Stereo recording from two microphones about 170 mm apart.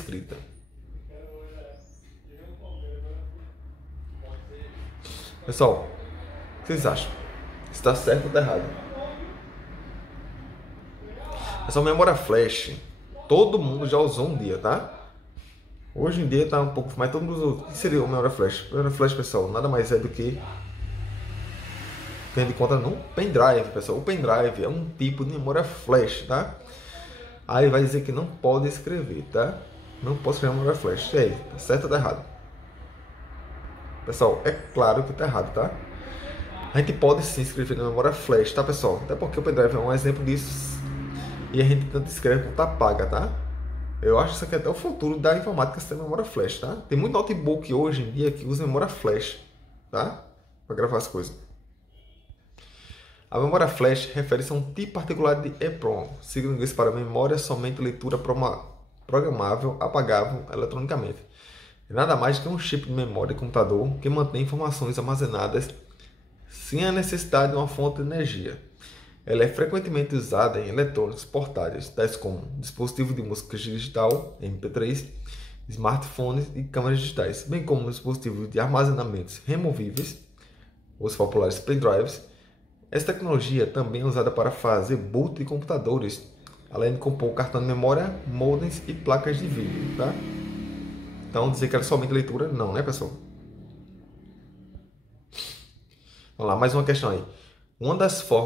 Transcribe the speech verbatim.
escrita. Pessoal, o que vocês acham? Se tá certo ou tá errado? Essa memória flash, todo mundo já usou um dia, tá? Hoje em dia tá um pouco mais, todo mundo usou. O que seria uma memória flash? Memória flash, pessoal, nada mais é do que, tendo em conta no pendrive, pessoal. O pendrive é um tipo de memória flash, tá? Aí vai dizer que não pode escrever, tá? Não posso escrever memória flash. E aí, tá certo ou tá errado? Pessoal, é claro que tá errado, tá? A gente pode sim escrever na memória flash, tá, pessoal? Até porque o pendrive é um exemplo disso. E a gente tanto escreve quanto apaga, tá? Eu acho que isso aqui é até o futuro da informática sem memória flash, tá? Tem muito notebook hoje em dia que usa memória flash, tá? Para gravar as coisas. A memória flash refere-se a um tipo particular de EEPROM, sigla em inglês para memória somente leitura programável, apagável eletronicamente. É nada mais que um chip de memória de computador que mantém informações armazenadas sem a necessidade de uma fonte de energia. Ela é frequentemente usada em eletrônicos portáteis, tais como dispositivos de música digital, M P três, smartphones e câmeras digitais, bem como dispositivos de armazenamentos removíveis, os populares pendrives. Essa tecnologia também é usada para fazer boot de computadores, além de compor cartão de memória, modems e placas de vídeo, tá? Então, dizer que era somente leitura, não, né, pessoal? Vamos lá, mais uma questão aí. Uma das formas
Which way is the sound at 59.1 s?
5° left (ahead or behind).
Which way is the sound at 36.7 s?
Centre (ahead or behind).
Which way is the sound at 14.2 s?
15° left (ahead or behind).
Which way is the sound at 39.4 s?
Centre (ahead or behind).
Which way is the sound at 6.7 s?
5° left (ahead or behind).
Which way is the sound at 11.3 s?
Centre (ahead or behind).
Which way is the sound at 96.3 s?
5° left (ahead or behind).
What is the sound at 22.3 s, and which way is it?
Speech, 15° left (ahead or behind).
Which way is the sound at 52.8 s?
5° left (ahead or behind).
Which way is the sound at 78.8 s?
5° left (ahead or behind).